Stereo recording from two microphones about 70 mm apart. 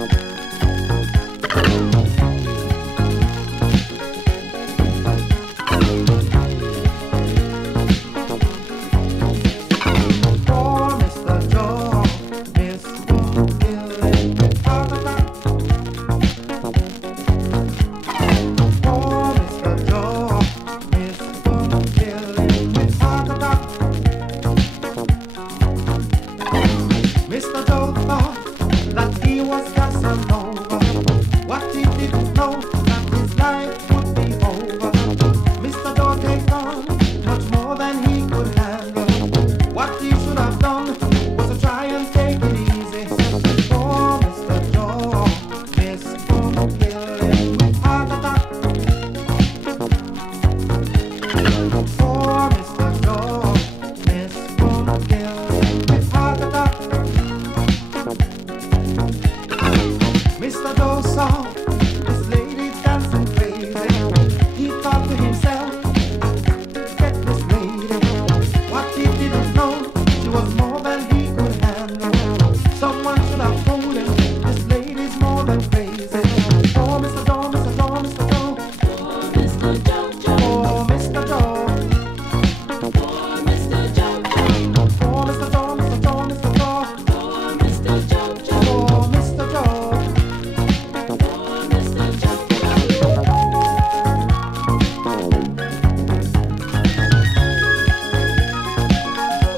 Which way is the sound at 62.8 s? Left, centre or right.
Centre.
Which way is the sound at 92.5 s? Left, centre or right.
Centre.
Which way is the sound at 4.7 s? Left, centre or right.
Centre.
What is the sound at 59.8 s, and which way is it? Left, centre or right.
Music, centre.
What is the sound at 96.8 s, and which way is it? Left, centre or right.
Music, centre.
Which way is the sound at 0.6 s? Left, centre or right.
Centre.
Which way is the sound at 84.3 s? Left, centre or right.
Centre.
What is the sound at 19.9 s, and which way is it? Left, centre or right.
Music, centre.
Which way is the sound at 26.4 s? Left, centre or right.
Centre.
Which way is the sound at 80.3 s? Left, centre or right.
Centre.